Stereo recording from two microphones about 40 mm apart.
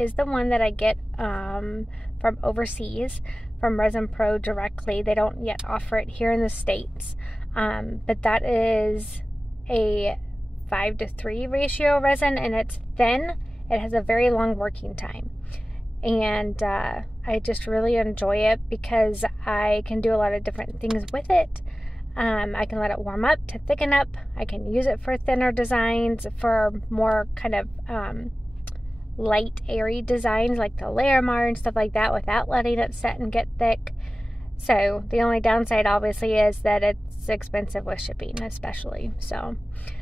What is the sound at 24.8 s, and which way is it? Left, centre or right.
Speech, left.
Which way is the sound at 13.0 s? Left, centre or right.
Left.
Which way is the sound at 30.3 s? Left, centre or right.
Left.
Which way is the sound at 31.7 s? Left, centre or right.
Left.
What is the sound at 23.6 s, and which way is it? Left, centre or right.
Speech, left.